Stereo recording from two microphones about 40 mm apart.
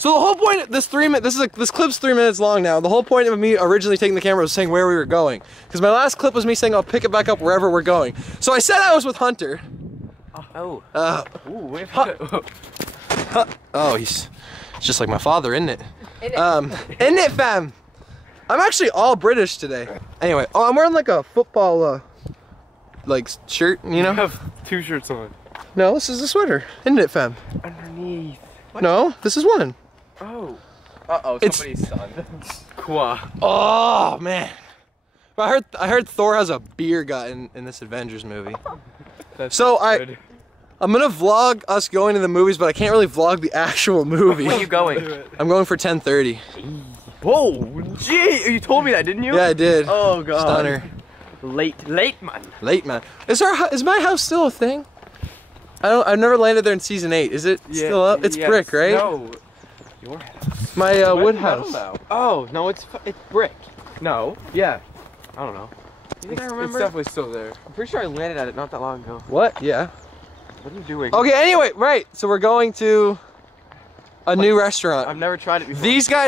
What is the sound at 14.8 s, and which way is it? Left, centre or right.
Speech, centre.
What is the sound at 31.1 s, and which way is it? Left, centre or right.
Speech, centre.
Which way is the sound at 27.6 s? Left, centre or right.
Left.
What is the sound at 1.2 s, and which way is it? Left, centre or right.
Speech, centre.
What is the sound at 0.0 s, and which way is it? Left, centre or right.
Speech, right.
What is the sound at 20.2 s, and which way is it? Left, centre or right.
Speech, centre.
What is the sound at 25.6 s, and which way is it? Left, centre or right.
Speech, centre.